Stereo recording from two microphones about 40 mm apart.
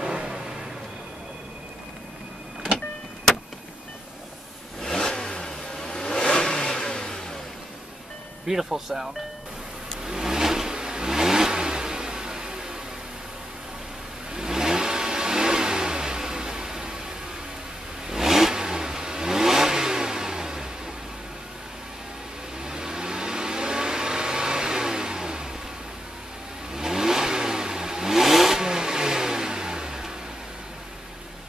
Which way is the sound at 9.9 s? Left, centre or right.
Centre.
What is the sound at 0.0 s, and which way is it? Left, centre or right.
Vehicle, centre.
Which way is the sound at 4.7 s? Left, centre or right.
Centre.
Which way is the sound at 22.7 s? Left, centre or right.
Centre.